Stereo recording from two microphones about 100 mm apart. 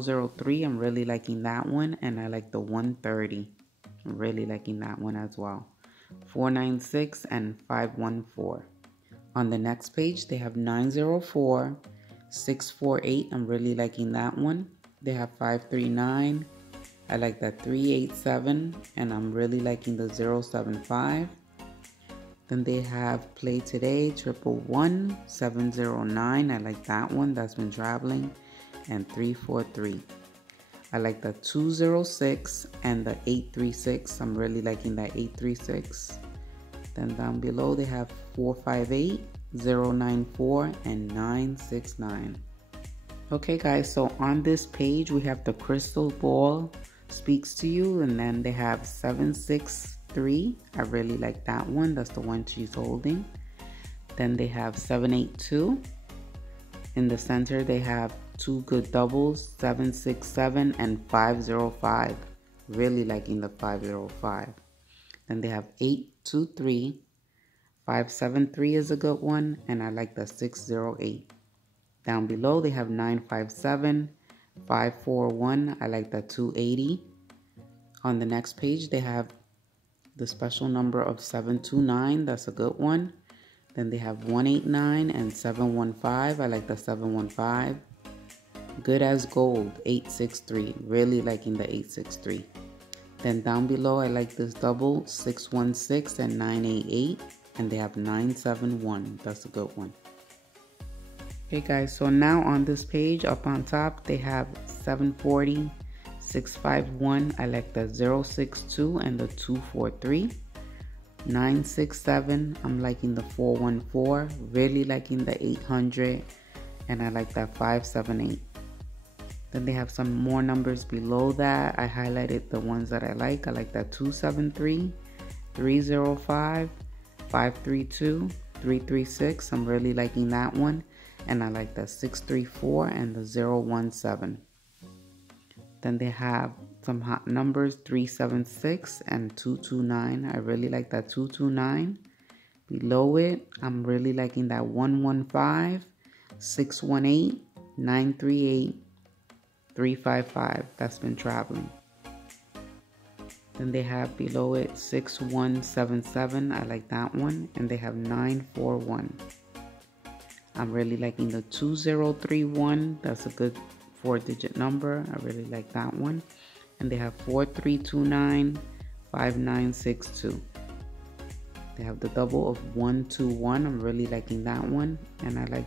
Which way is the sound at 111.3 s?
30° right (ahead or behind).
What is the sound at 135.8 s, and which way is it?
Speech, 20° right (ahead or behind).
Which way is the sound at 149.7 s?
20° right (ahead or behind).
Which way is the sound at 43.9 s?
25° right (ahead or behind).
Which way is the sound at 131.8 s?
35° right (ahead or behind).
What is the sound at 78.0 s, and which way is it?
Speech, 45° right (ahead or behind).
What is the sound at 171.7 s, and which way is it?
Speech, 35° right (ahead or behind).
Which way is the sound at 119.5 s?
25° right (ahead or behind).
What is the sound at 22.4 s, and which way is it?
Speech, 40° right (ahead or behind).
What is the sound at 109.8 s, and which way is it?
Speech, 20° right (ahead or behind).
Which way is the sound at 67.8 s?
25° right (ahead or behind).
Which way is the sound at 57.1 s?
20° right (ahead or behind).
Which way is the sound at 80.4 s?
45° right (ahead or behind).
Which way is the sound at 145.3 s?
35° right (ahead or behind).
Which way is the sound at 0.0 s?
15° right (ahead or behind).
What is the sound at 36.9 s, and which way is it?
Speech, 35° right (ahead or behind).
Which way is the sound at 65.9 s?
45° right (ahead or behind).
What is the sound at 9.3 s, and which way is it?
Speech, 45° right (ahead or behind).